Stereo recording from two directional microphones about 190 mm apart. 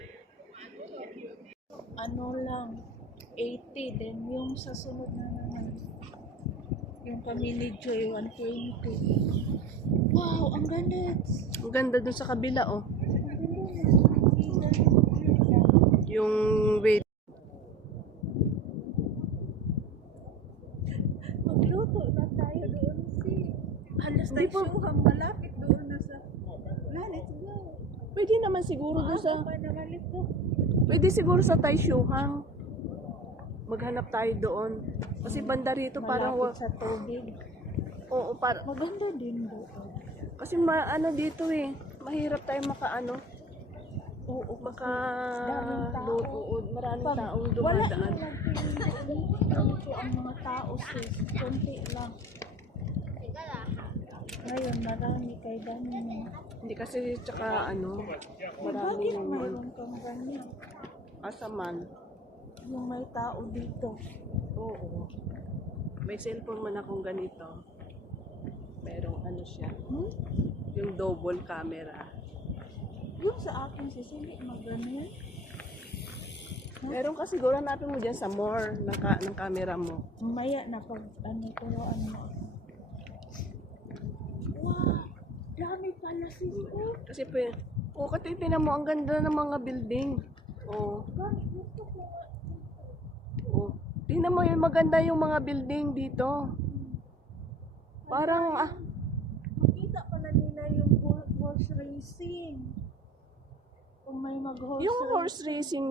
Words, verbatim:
Ano lang, eighty. Then yung sa sunod na naman, yung kami ni Joy, one twenty. Wow, ang ganda. Ang ganda dun sa kabila, oh. Yung wait. Magluto na tayo doon si halos tayo suhang malapit doon na sa na, let's go. Pwede naman siguro doon sa pwede siguro sa Taisyuhang maghanap tayo doon kasi banda rito parang sa tubig. Oo, para maganda din doon kasi ma ano dito eh mahirap tayo makaano. Oo, maka luto, maraming pag, taong dumadaan. Wala ang mga tao sis, konti lang. Ngayon marami kay dami. Hindi kasi tsaka ano, marami yung mayroon kang ganyan. Asaman. Yung may tao dito. Oo. May cellphone man akong ganito. Merong ano siya. Hmm? Yung double camera. Yung sa akin si Sili magano. Meron kasi siguro natin mo dyan sa more ng, ka ng camera mo. Maya na pag ano turuan mo. Wow! Dami pala sis. Kasi po, oh, katitignan mo ang ganda ng mga building. Oh. Oh. Tingnan mo yung maganda yung mga building dito. Parang ah. Makita pala nila yung horse racing. Kung may mag-horse yung horse racing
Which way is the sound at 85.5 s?
55° left (ahead or behind).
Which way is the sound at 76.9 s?
10° left (ahead or behind).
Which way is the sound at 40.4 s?
15° right (ahead or behind).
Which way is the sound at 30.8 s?
20° right (ahead or behind).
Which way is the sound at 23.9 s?
75° right (ahead or behind).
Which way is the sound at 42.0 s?
10° left (ahead or behind).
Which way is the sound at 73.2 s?
20° left (ahead or behind).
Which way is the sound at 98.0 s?
15° right (ahead or behind).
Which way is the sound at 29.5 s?
45° right (ahead or behind).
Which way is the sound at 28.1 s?
25° right (ahead or behind).